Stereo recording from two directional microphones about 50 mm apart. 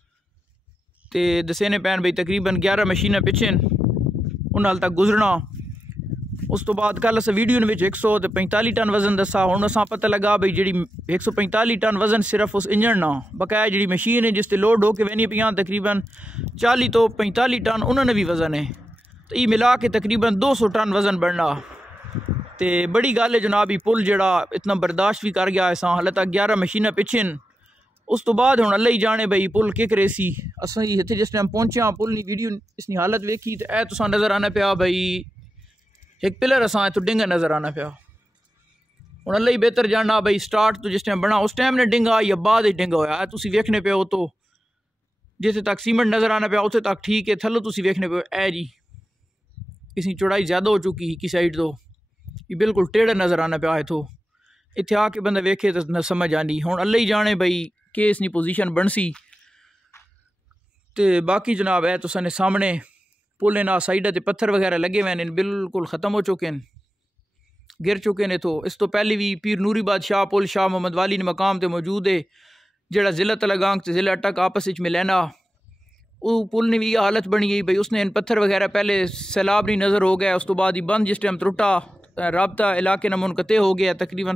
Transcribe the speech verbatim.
तो दसेने पैन बई तकरीबन ग्यारह मशीनें पिछे उन्हां हाल तक गुजरना। उस तो बाद कल अस वीडियो में एक सौ पैंताली टन वजन दसा। हुण असां पता लगा बई जी एक सौ पैंताली टन वजन सिर्फ उस इंजन ना बकाया जी मशीन है जिससे लोड होके वहनी पियां तकरीबन चाली तो पैंताली टन उन्होंने भी वजन है। तो ये मिला के तकरीबन दो सौ टन वजन बनना। तो बड़ी गल है जनाब, ये पुल जड़ा इतना बर्दाश्त भी कर गया असां। हाले तक ग्यारह मशीनें पिछे। उस तो बाद हुण अल्लाह ही जाने बई पुल के करे सी। असां इत्थे जिस टाइम पहुंचे पुल नी वीडियो इसकी हालत वेखी तो ए तुसां नज़र आना पिया बई एक पिलर असां इत्थों डिंगा नज़र आना पिया। हुण अल्लाह ही बेहतर जानना बई स्टार्ट तो जिस टाइम बना उस टाइम ने डिंगा या बाद डिंगा होया। तुसी वेखने पे हो तो जिथे तक सीमेंट नज़र आना पिया उत्थे तक ठीक है। थल्लो तुसी वेखने पे ए जी किसी चौड़ाई ज़्यादा हो चुकी ही कि साइड तो ये बिल्कुल टेढ़ा नज़र आना पिया इत्थों। इत्थे आके बंदा वेखे तो न समझ आनी। हुण अल्लाह ही जाने बई के इसनी पोजीशन बनसी। तो बाकी जनाब है तुसां ने सामने पुल ना साइड ते पत्थर वगैरह लगे हुए हैं, बिल्कुल ख़त्म हो चुके हैं, गिर चुके हैं। तो इस तो पहले भी पीर नूरी बादशाह पुल शाह मोहम्मद वाली ने मकाम ते मौजूद है जिहड़ा ज़िला तलगांग ते ज़िला अटक आपस में मिलना। वो पुल ने भी हालत बनी गई बई उसने इन पत्थर वगैरह पहले सैलाब नहीं नज़र हो गया। उस तो बाद ही बंद जिस टाइम त्रुटा राबता इलाके न मुनक़ते हो गया तकरीबन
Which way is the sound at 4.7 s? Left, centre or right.
Centre.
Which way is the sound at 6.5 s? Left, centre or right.
Right.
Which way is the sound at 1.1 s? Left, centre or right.
Centre.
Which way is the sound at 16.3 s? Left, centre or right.
Centre.